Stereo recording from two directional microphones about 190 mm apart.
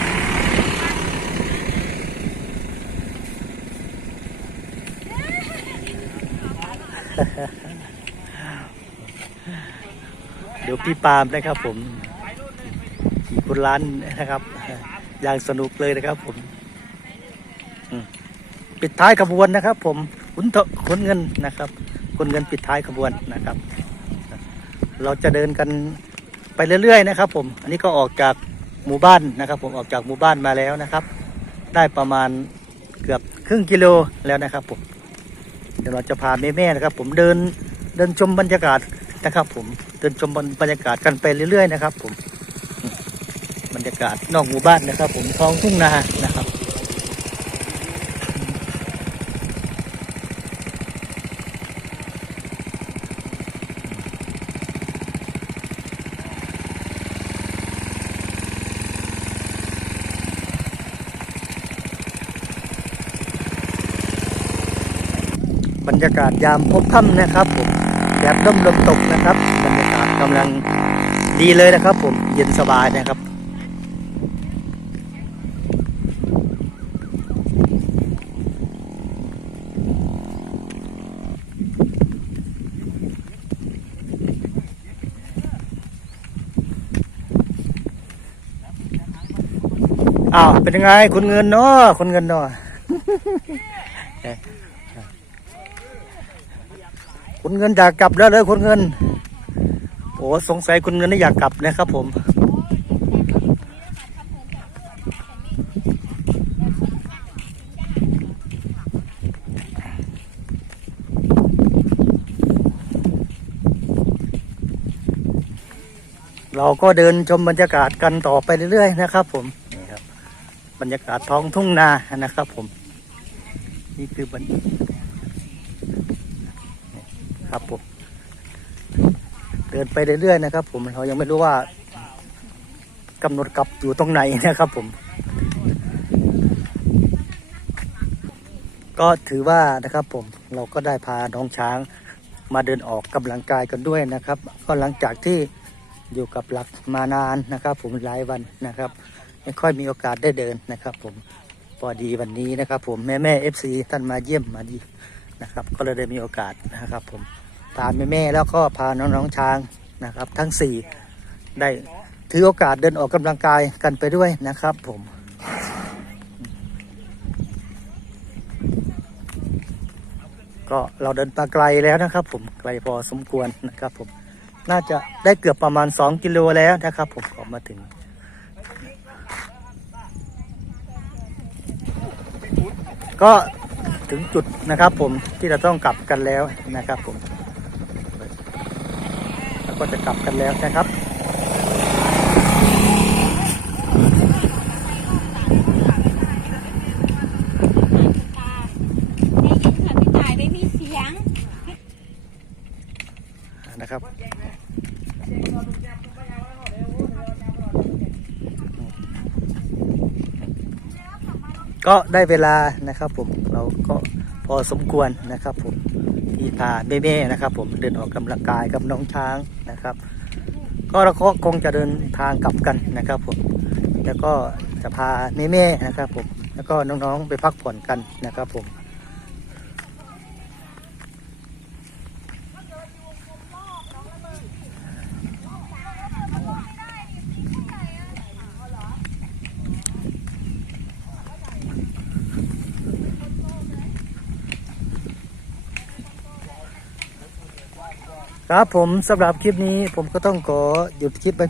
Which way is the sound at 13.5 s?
5° left (ahead or behind).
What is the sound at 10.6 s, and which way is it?
Speech, 5° left (ahead or behind).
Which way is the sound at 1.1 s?
50° right (ahead or behind).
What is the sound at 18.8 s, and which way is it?
Speech, 5° left (ahead or behind).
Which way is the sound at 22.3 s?
15° left (ahead or behind).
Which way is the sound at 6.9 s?
10° left (ahead or behind).